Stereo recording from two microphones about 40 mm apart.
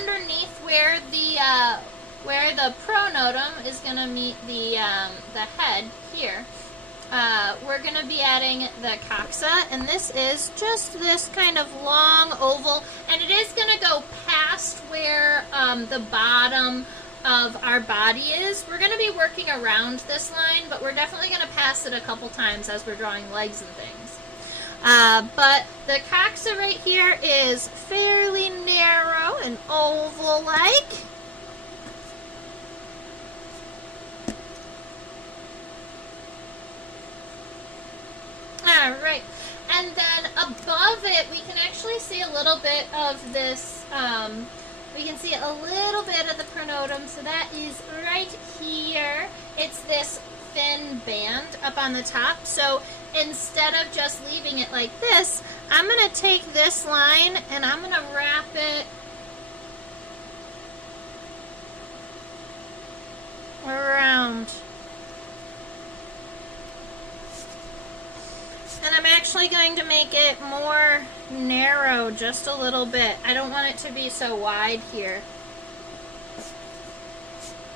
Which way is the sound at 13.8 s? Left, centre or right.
Right.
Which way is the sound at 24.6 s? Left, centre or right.
Right.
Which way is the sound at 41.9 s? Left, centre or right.
Right.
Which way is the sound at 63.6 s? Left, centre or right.
Right.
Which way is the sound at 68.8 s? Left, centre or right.
Right.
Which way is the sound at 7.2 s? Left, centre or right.
Right.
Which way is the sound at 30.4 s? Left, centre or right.
Right.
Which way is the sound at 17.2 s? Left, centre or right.
Right.